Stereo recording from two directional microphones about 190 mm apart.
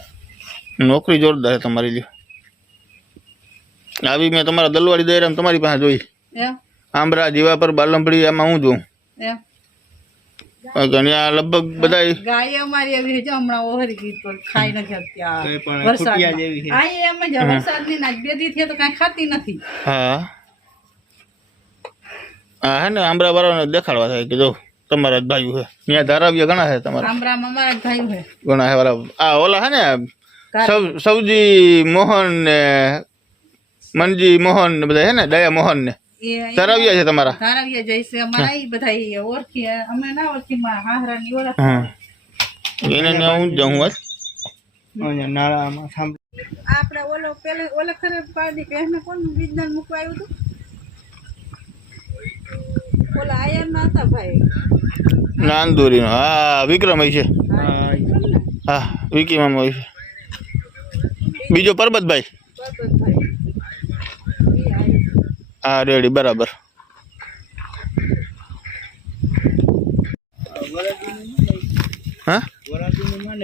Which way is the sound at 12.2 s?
40° left (ahead or behind).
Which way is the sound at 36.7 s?
Centre (ahead or behind).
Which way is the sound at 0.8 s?
Centre (ahead or behind).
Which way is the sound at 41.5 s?
5° right (ahead or behind).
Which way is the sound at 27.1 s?
50° left (ahead or behind).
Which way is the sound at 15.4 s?
55° left (ahead or behind).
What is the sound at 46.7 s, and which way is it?
A man's voice, 45° right (ahead or behind).